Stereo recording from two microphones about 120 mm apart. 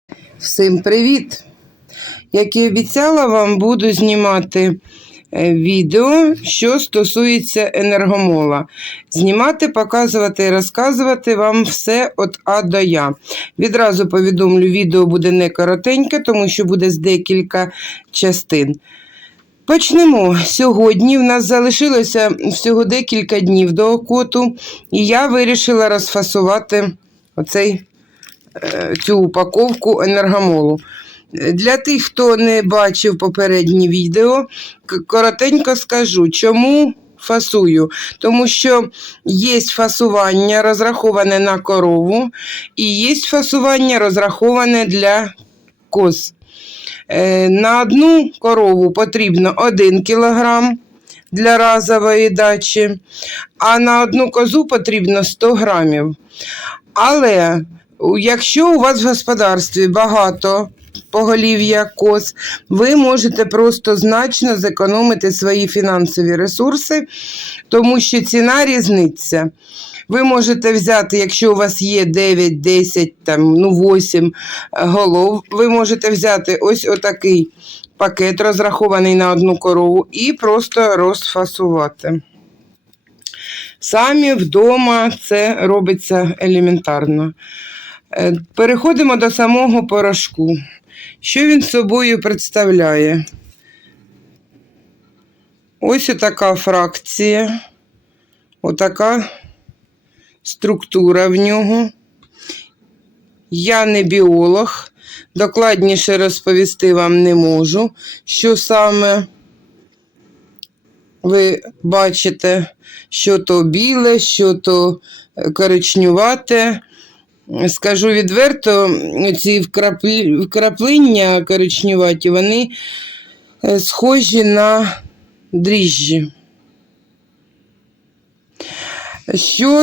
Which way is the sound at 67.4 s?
10° right (ahead or behind).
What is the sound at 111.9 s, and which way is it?
Speech, 25° right (ahead or behind).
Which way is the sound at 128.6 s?
15° right (ahead or behind).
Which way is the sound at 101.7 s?
35° right (ahead or behind).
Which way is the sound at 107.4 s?
25° right (ahead or behind).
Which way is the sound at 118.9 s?
40° right (ahead or behind).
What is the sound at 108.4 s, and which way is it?
Speech, 30° right (ahead or behind).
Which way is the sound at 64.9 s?
25° right (ahead or behind).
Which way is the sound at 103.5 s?
15° right (ahead or behind).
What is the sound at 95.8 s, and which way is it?
Speech, 15° right (ahead or behind).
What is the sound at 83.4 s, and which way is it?
Speech, centre (ahead or behind).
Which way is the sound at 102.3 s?
25° right (ahead or behind).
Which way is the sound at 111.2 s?
40° right (ahead or behind).